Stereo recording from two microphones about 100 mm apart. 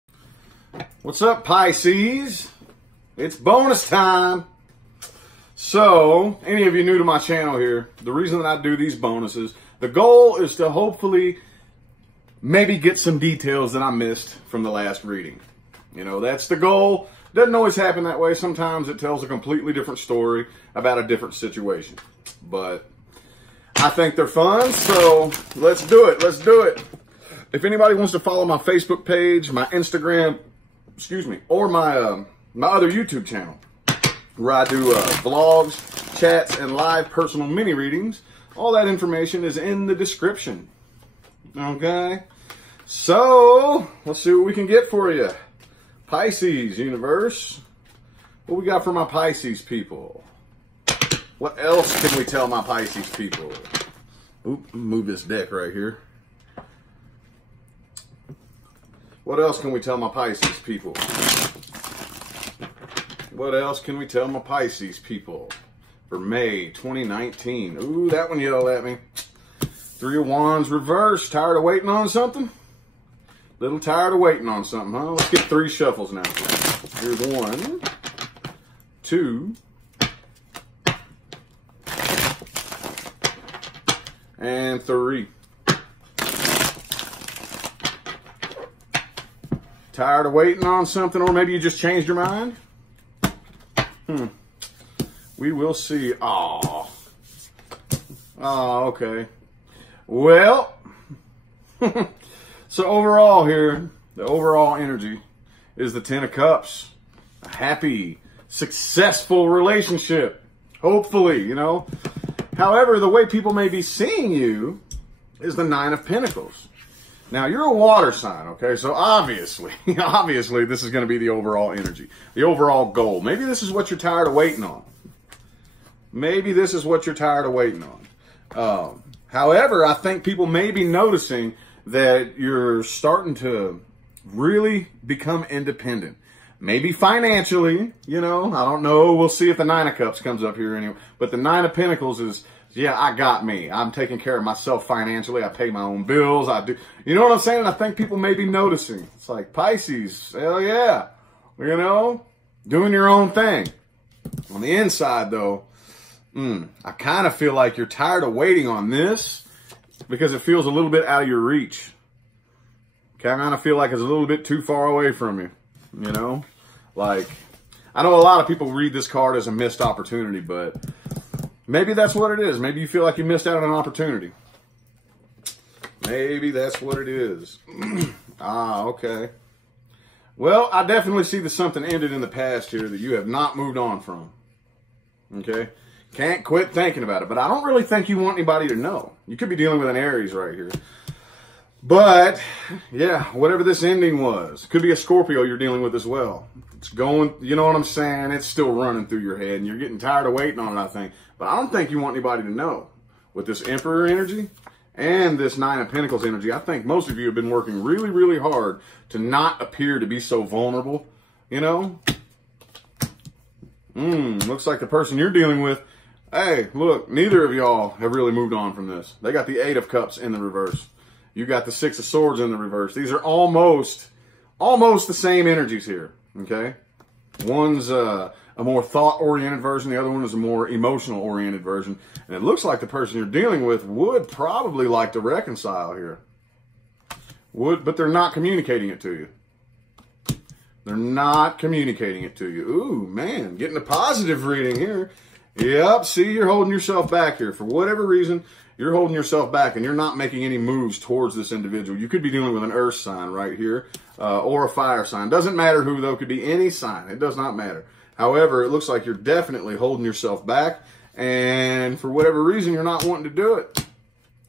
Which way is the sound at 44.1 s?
15° right (ahead or behind).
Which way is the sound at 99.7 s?
20° right (ahead or behind).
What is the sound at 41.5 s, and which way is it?
Speech, 15° right (ahead or behind).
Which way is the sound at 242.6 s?
5° right (ahead or behind).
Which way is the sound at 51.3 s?
15° right (ahead or behind).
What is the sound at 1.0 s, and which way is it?
Speech, 15° right (ahead or behind).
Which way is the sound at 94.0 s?
15° right (ahead or behind).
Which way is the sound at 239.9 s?
40° right (ahead or behind).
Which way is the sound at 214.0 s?
15° right (ahead or behind).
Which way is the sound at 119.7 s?
15° right (ahead or behind).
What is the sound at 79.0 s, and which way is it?
Speech, 10° right (ahead or behind).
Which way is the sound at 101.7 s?
20° right (ahead or behind).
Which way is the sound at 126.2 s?
10° right (ahead or behind).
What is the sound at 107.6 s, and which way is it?
Speech, 15° right (ahead or behind).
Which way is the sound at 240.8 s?
10° right (ahead or behind).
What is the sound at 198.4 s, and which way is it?
Speech, 15° right (ahead or behind).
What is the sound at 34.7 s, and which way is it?
Speech, 5° right (ahead or behind).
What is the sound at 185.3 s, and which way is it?
A man's voice, 5° right (ahead or behind).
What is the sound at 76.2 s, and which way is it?
Shuffling cards, 5° right (ahead or behind).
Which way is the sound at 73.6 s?
15° right (ahead or behind).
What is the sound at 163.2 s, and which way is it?
Speech, 15° right (ahead or behind).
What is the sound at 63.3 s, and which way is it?
Speech, 10° right (ahead or behind).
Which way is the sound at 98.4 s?
5° right (ahead or behind).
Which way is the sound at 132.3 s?
20° right (ahead or behind).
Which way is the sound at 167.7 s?
15° right (ahead or behind).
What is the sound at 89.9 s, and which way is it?
Speech, 10° right (ahead or behind).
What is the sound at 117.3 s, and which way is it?
Speech, 20° right (ahead or behind).